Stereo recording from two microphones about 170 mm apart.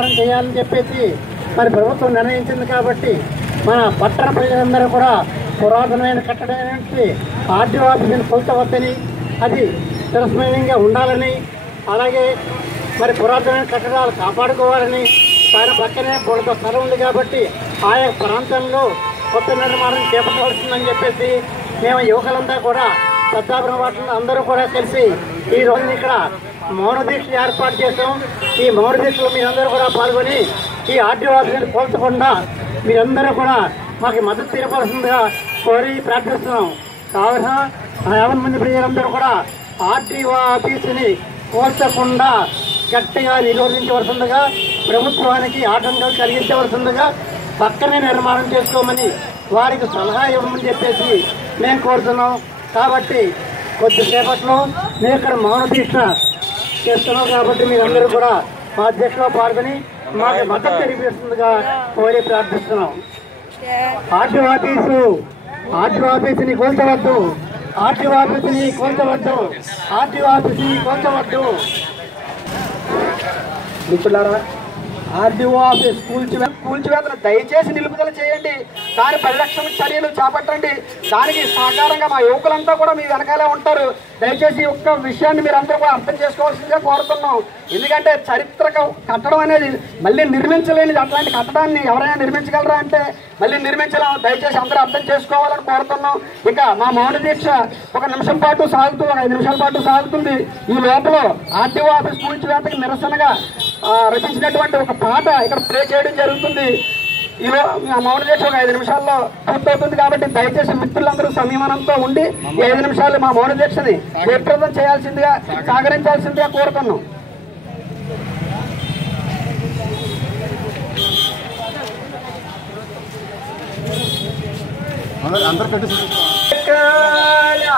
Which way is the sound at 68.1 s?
5° right (ahead or behind).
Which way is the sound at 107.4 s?
5° right (ahead or behind).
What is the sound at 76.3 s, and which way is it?
Speech, 5° right (ahead or behind).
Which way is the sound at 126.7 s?
5° right (ahead or behind).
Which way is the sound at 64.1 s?
5° left (ahead or behind).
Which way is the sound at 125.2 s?
30° left (ahead or behind).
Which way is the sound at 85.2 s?
5° right (ahead or behind).